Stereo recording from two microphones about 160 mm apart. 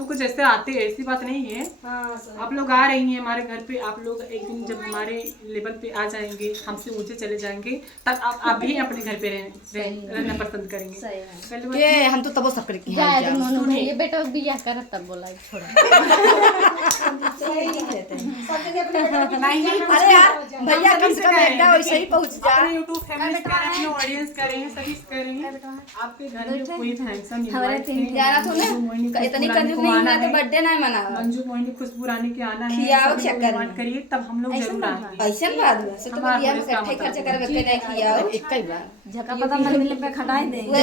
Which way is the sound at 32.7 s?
60° left (ahead or behind).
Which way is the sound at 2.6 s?
5° left (ahead or behind).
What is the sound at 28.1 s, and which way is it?
A woman's voice, 60° left (ahead or behind).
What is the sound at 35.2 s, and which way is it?
A woman's voice, 60° left (ahead or behind).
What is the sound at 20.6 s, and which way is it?
A woman's voice, 50° left (ahead or behind).